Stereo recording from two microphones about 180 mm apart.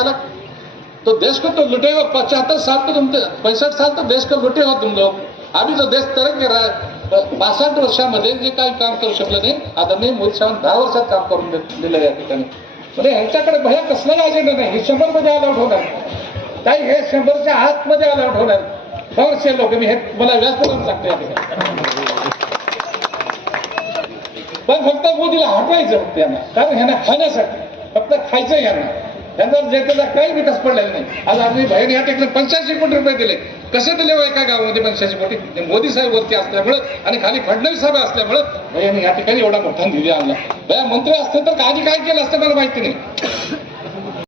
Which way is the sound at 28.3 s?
20° right (ahead or behind).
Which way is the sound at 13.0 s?
20° right (ahead or behind).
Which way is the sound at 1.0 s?
20° right (ahead or behind).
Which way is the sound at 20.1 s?
25° right (ahead or behind).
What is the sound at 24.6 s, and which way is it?
A man's voice, 20° right (ahead or behind).